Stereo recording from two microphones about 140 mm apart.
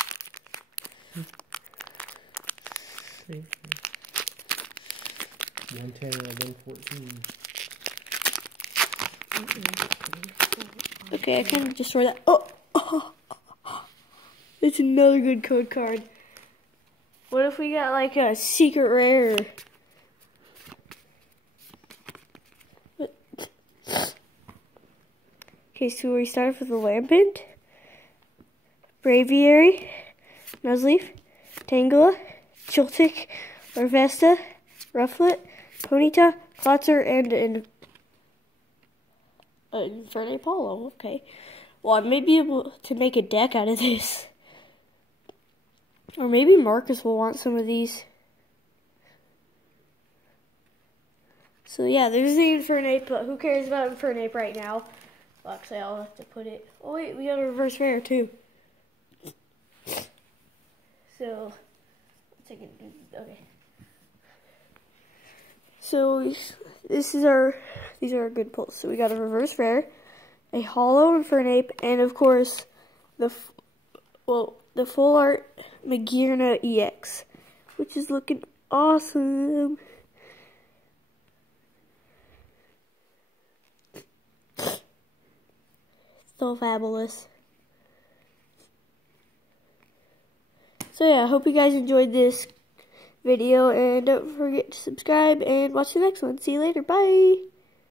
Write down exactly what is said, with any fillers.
one ten or one fourteen. Okay, I kind of just saw that. Oh, oh, oh! It's another good code card. What if we got like a secret rare? Okay, so we started with the Lampent, Braviary, Nuzleaf, Tangela, Joltik, Larvesta, Rufflet, Ponyta, Klotzer, and an uh, Infernapolo. Okay. Well, I may be able to make a deck out of this. Or maybe Marcus will want some of these. So yeah, there's the Infernape, but who cares about Infernape right now? Well, actually, I'll have to put it... Oh wait, we got a reverse rare too. So, let's take it... Okay. So, this is our... These are our good pulls. So we got a reverse rare, a holo Infernape, and of course, the... Well, the full art Magearna E X, which is looking awesome. So fabulous. So yeah, I hope you guys enjoyed this video, and don't forget to subscribe and watch the next one. See you later. Bye.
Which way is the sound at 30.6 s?
20° left (ahead or behind).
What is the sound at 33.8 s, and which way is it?
Speech, 20° left (ahead or behind).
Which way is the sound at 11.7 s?
40° left (ahead or behind).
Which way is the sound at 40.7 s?
45° left (ahead or behind).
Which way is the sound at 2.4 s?
15° left (ahead or behind).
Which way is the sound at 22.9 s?
35° left (ahead or behind).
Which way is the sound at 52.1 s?
70° left (ahead or behind).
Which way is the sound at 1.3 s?
5° left (ahead or behind).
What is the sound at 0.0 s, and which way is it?
Crumpling, 25° left (ahead or behind).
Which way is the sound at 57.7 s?
70° left (ahead or behind).